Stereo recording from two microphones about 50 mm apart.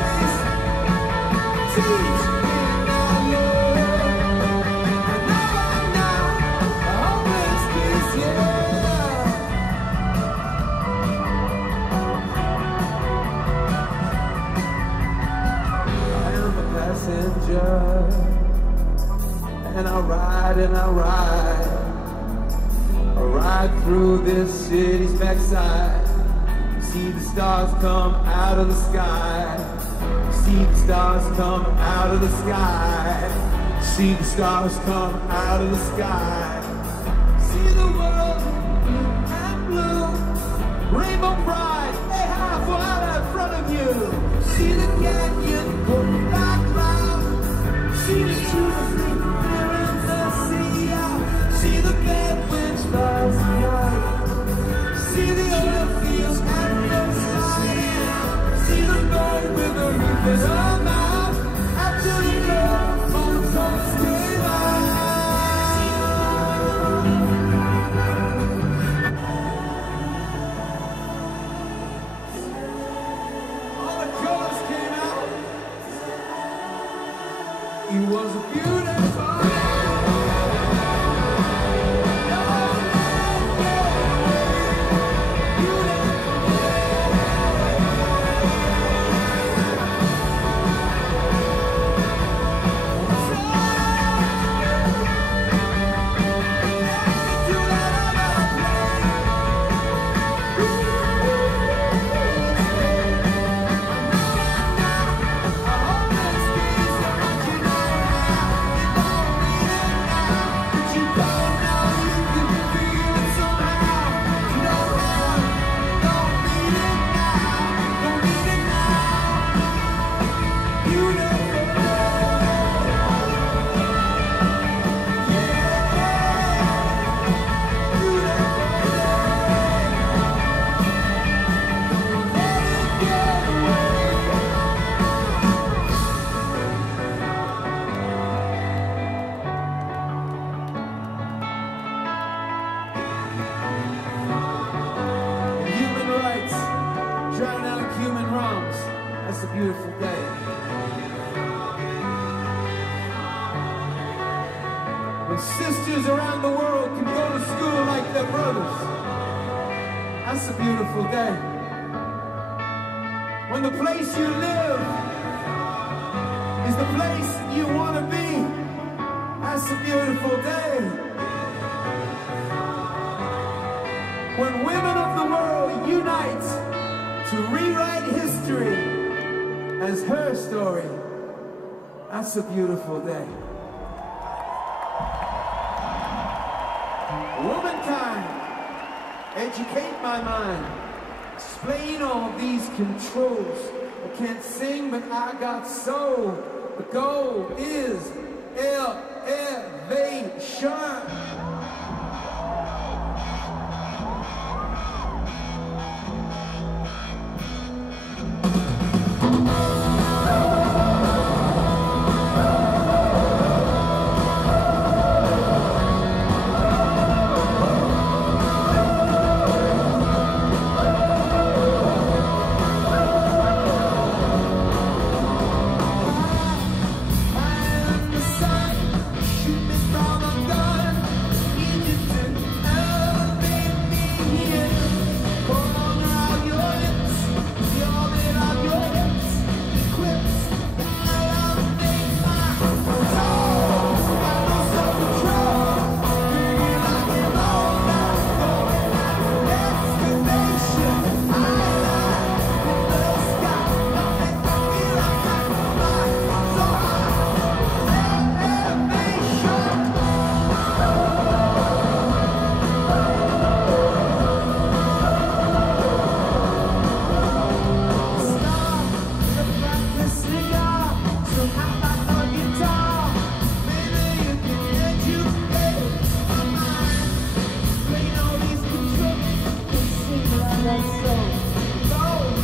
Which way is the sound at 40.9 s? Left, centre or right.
Left.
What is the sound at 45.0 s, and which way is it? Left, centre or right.
Music, left.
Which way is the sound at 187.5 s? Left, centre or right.
Left.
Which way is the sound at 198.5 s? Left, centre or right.
Left.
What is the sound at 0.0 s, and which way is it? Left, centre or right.
Music, left.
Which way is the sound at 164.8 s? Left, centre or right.
Left.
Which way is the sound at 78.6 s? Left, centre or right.
Left.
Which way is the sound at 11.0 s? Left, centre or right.
Left.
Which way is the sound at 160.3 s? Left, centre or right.
Left.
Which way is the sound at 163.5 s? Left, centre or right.
Left.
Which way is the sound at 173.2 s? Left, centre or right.
Left.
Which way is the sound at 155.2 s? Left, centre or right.
Left.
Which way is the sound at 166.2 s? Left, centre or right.
Left.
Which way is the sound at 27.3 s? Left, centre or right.
Left.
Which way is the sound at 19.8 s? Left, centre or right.
Left.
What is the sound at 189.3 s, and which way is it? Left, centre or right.
A man's voice, left.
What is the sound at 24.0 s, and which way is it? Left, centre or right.
Music, left.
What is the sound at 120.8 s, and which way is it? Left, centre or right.
Music, left.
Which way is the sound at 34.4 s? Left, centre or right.
Left.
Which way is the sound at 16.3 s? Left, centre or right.
Left.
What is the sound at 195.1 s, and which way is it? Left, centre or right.
Speech, left.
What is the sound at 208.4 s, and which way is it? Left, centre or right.
Music, left.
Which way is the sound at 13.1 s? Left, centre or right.
Left.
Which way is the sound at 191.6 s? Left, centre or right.
Left.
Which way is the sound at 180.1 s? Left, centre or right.
Left.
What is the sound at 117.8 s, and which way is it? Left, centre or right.
Music, left.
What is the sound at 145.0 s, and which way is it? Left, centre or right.
Music, left.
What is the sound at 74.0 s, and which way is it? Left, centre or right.
Music, left.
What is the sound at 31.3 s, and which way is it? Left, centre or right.
Music, left.